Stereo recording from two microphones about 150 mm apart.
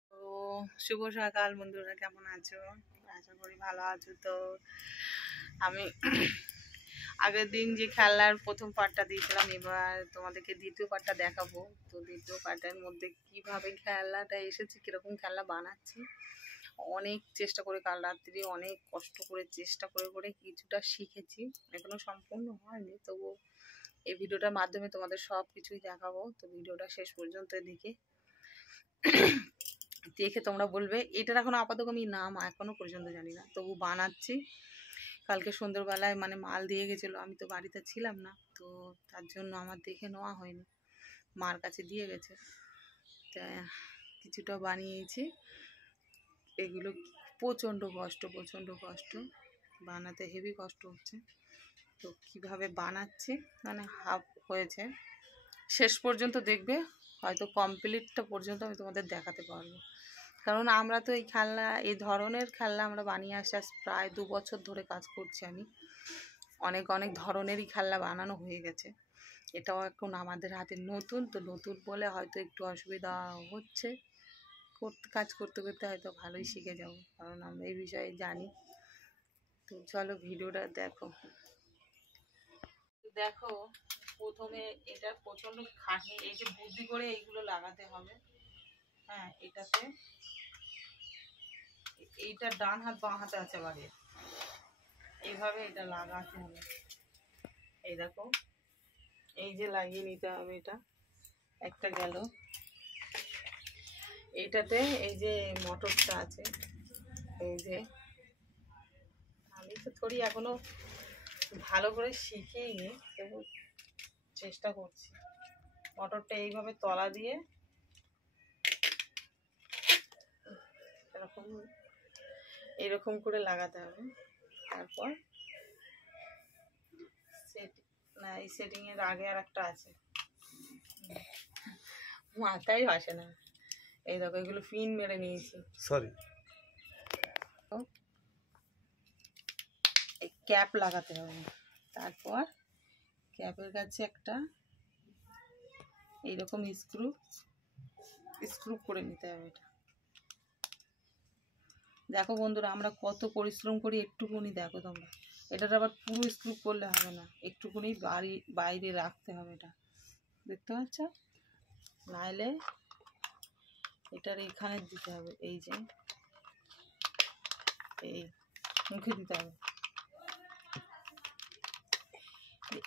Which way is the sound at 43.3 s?
15° right (ahead or behind).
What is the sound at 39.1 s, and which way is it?
Speech, 15° right (ahead or behind).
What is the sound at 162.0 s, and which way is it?
Speech, 30° right (ahead or behind).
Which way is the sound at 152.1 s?
30° right (ahead or behind).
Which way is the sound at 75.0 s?
15° right (ahead or behind).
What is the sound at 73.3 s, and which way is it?
Speech, 5° left (ahead or behind).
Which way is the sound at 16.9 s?
10° right (ahead or behind).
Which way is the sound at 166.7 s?
5° right (ahead or behind).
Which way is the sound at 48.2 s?
Centre (ahead or behind).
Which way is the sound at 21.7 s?
10° right (ahead or behind).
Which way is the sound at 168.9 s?
30° right (ahead or behind).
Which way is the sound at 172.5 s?
25° right (ahead or behind).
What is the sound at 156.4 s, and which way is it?
Speech, 25° right (ahead or behind).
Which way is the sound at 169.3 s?
5° right (ahead or behind).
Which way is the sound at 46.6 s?
20° right (ahead or behind).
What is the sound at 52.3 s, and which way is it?
A woman's voice, 20° right (ahead or behind).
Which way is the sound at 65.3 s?
15° right (ahead or behind).